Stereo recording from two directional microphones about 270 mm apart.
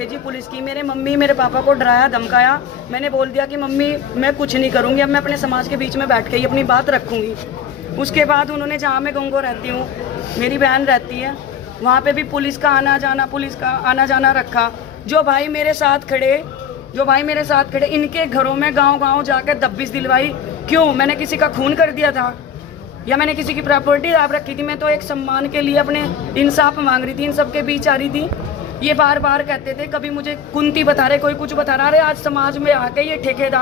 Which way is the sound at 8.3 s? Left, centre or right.
Left.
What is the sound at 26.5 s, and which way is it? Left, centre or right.
Speech, left.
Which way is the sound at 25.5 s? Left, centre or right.
Centre.